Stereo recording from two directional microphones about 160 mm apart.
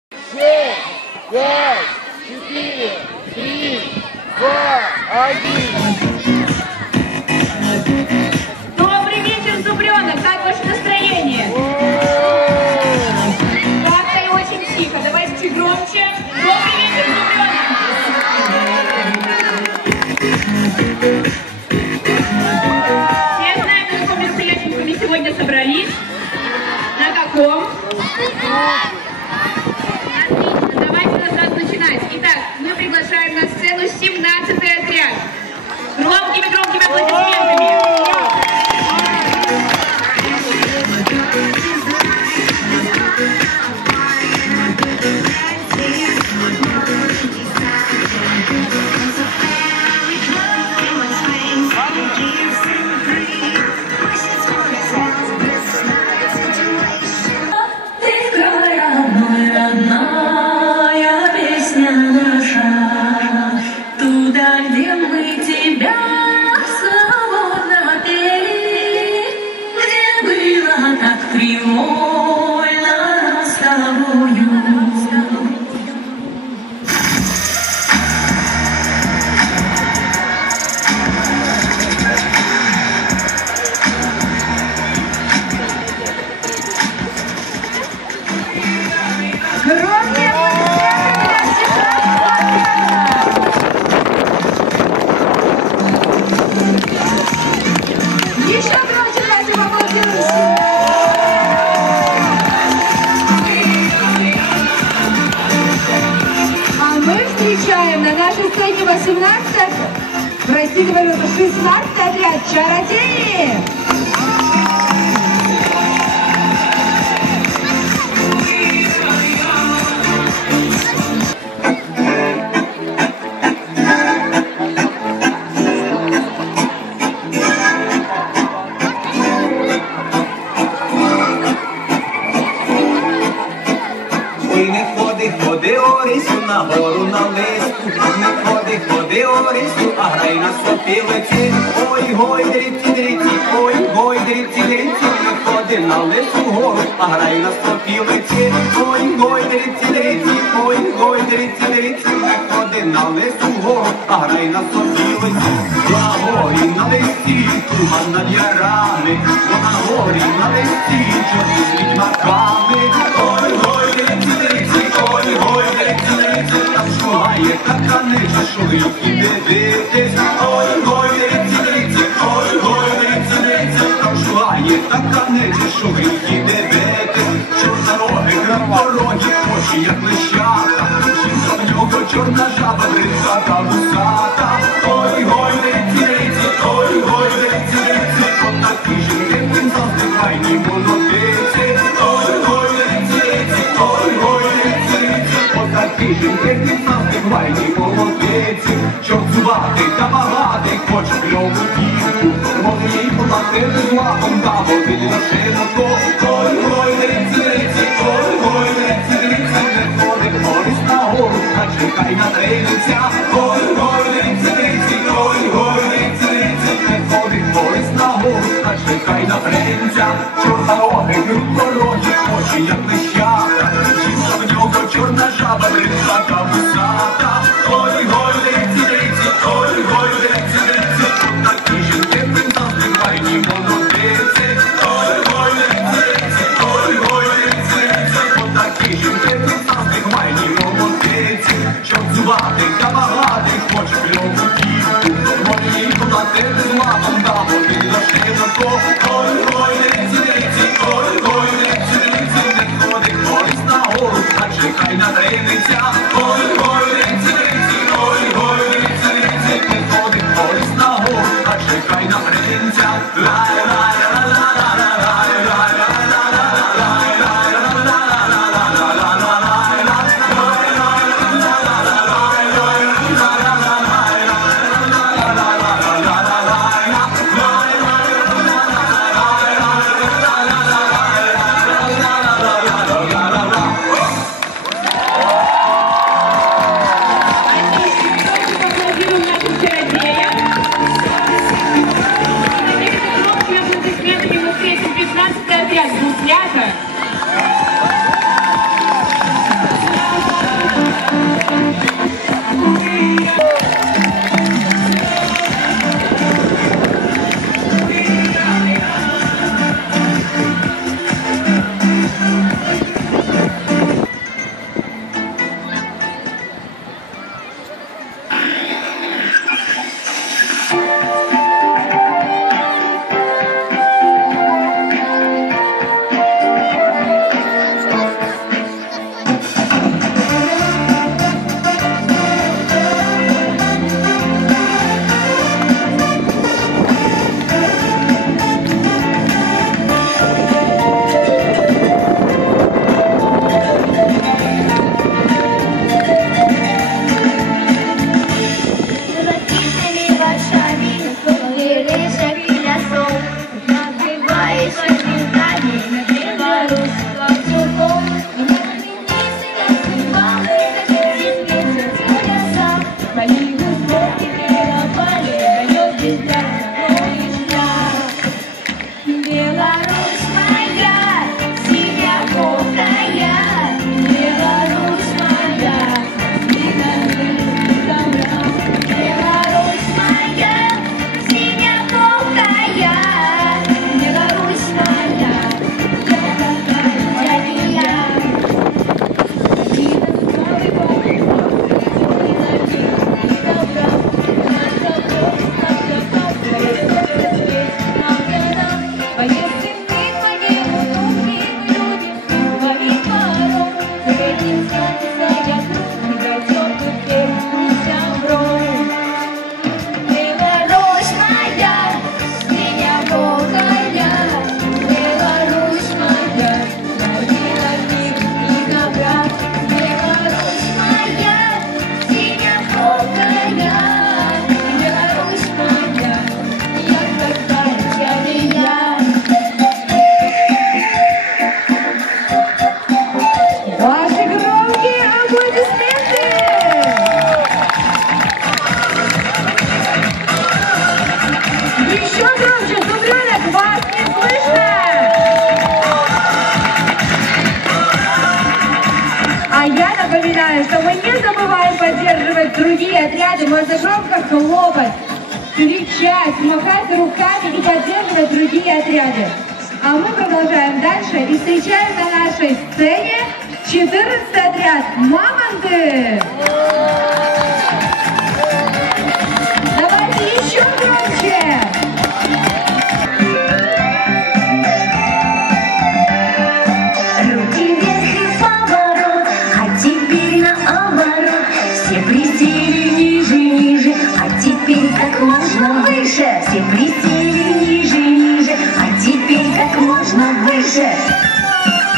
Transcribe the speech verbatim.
семь, пять, четыре, три, два, один. Добрый вечер, Зубрёнок. Как ваше настроение? Как-то и очень тихо. Давайте чуть громче. Добрый вечер, Зубрёнок. Все знаем, на каком мероприятии мы сегодня собрались. На каком? Отлично, давайте назад начинать. Итак, мы приглашаем на сцену семнадцатый отряд. Громкими-громкими аплодисментами. восемнадцать, простите, говорю, шестнадцатый отряд «Чародеи». Ходи, Орисю, на гору на лиску, не ходи, ходи, Орисю, а грай на сопілиці. Ой, гой, дрібці, дрібці, ой, гой, дрібці, дрібці, не ходи на лису гору, а грай на сопілиці. Ой, гой, дрібці, дрібці, ой, гой, дрібці, дрібці, не ходи на лису гору, а грай на сопілиці. На горі на листі, туман над ярами, на горі на листі, чорні з відьмаками. Ой, гой, дрібці, дрібці, ой, гой, дрібці, дрібці, там шугає така нижа, шугить і дивитись. Ой, гой, дрібці, дрібці, ой, гой, дрібці, дрібці, там шугає така нижа, шугить і дивитись. Чорна роги, граб дороги, очі як лещата, жінка в нього чорна жаба, бризата, вусата. Ой, гой, дрібці, дрібці, ой, гой, дрібці, дрібці, от такі жінки, він завжди крайній молодиці. Ой, гой, дрібці, дрібці, ой, гой, дрібці, дрібці, от такі жінки, він завжди крайній молодиці. Чорт зубатий та багатий, хоче кльову дівку, вони їй платити златом та водити на шинку. Ой, гой, дрібці, дрібці, ой, гой, дрібці, дрібці, не ходить Оріс на гору, а чекай на трейниця. Ой, гой, дрібці, дрібці, ой, гой, дрібці, дрібці, не ходить Оріс на гору, а чекай на трейниця. Чорна роги, груд дороги, очі як лещата, жінка в нього чорна жаба, бризата, вусата. Ой, гой, дрібці, дрібці, ой, гой, дрібці, дрібці, от такі жінки, він завжди крайній молодиці. Ой, гой, дрібці, дрібці, ой, гой, дрібці, дрібці, от такі жінки, він завжди крайній молодиці. Чорт зубатий та багатий, хоче кльову дівку, вони їй платити златом та водити на шинку. Ой, гой, дрібці, дрібці, ой, гой, дрібці, дрібці, не ходить Оріс на гору, а чекай на трейниця. Ой, гой, дрібці, дрібці, ой, гой, дрібці, дрібці, не ходить Оріс на гору, а чекай на 心跳，来来啦啦啦啦啦来来啦啦啦啦来来啦啦啦啦啦啦啦啦来来啦啦啦Что мы не забываем поддерживать другие отряды, можно громко хлопать, кричать, махать руками и поддерживать другие отряды. А мы продолжаем дальше и встречаем на нашей сцене четырнадцатый отряд «Мамонты». Давайте еще громче! Все присели ниже, ниже, а теперь как можно выше.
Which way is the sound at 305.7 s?
25° left (ahead or behind).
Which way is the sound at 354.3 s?
5° left (ahead or behind).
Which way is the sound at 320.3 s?
30° left (ahead or behind).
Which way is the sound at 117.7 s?
30° left (ahead or behind).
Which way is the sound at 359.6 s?
30° left (ahead or behind).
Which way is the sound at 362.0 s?
35° left (ahead or behind).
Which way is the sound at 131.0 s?
15° left (ahead or behind).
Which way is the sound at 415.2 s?
30° left (ahead or behind).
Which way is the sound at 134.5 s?
15° left (ahead or behind).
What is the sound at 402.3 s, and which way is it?
Music, 30° left (ahead or behind).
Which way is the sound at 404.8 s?
30° left (ahead or behind).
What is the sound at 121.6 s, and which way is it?
Music, 5° left (ahead or behind).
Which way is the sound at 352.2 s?
10° left (ahead or behind).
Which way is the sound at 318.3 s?
30° left (ahead or behind).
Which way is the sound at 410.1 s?
30° left (ahead or behind).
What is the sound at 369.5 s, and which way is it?
Music, 35° left (ahead or behind).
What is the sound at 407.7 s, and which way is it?
Music, 30° left (ahead or behind).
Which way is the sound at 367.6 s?
35° left (ahead or behind).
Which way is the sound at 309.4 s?
25° left (ahead or behind).